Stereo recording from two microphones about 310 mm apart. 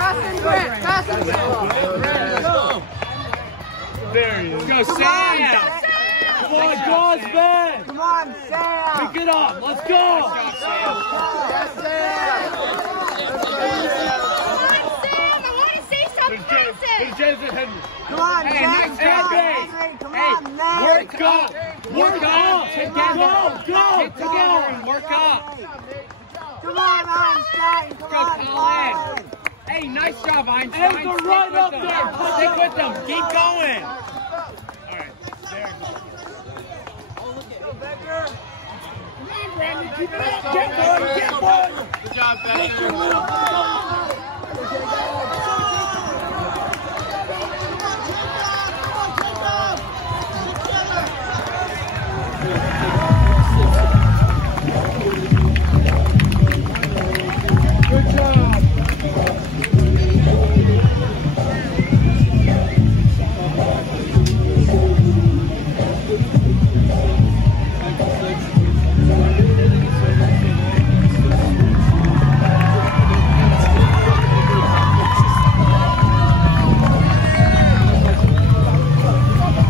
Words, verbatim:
Pass and Brent. Pass and Brent. Go. There you go, Sam. Come on, Gosman. Come on, Sam. Pick it up. Let's go. Yes, Sam. Come on, hey, nice head, come on, hey, work up, work up, together, go, go, get together and work up. Come on, Einstein, come on, Colin. Hey, nice job, Einstein. Hey, go right up there. Stick with them, keep going. All right, there. Go, Becker. Come on, Brandon, keep it up. Get one, get one. Good job, Becker.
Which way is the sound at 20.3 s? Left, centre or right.
Centre.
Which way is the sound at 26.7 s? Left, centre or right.
Left.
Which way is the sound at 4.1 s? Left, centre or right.
Left.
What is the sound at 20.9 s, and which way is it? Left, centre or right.
Speech, left.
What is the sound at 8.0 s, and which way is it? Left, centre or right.
Speech, centre.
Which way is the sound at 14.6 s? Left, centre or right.
Left.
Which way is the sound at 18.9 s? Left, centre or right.
Left.